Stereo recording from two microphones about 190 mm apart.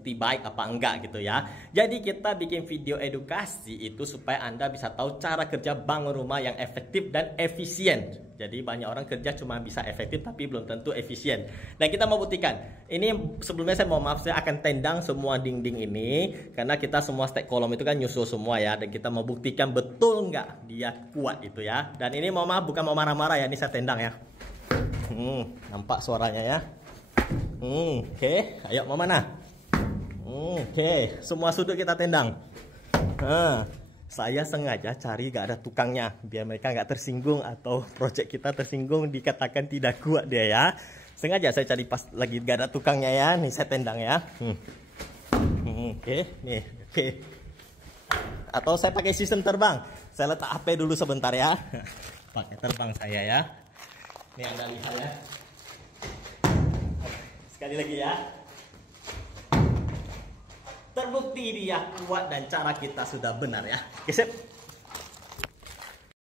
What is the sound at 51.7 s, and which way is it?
Speech, 50° left (ahead or behind).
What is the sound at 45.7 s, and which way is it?
A man's voice, 25° left (ahead or behind).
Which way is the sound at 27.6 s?
25° left (ahead or behind).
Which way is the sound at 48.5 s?
20° left (ahead or behind).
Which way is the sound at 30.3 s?
25° left (ahead or behind).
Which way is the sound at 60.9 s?
5° right (ahead or behind).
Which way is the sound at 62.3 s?
55° right (ahead or behind).